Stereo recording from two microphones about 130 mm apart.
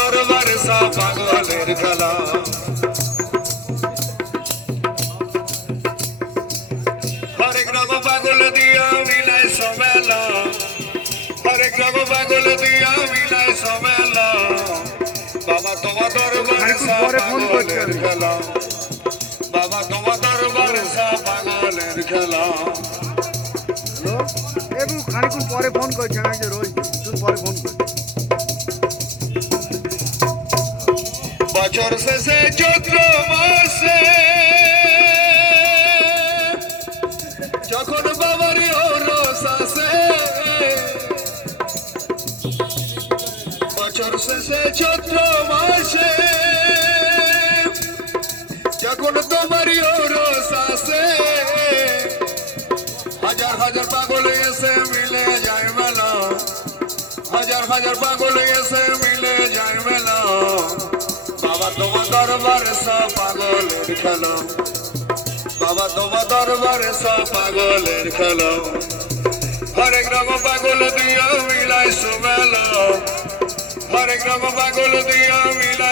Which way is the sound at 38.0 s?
35° right (ahead or behind).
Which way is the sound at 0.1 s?
30° right (ahead or behind).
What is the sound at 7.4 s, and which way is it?
Music, 55° right (ahead or behind).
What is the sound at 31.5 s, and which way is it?
Music, 40° right (ahead or behind).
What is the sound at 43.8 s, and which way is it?
Music, 40° right (ahead or behind).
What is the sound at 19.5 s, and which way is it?
Music, 45° right (ahead or behind).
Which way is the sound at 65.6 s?
30° right (ahead or behind).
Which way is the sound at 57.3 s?
30° right (ahead or behind).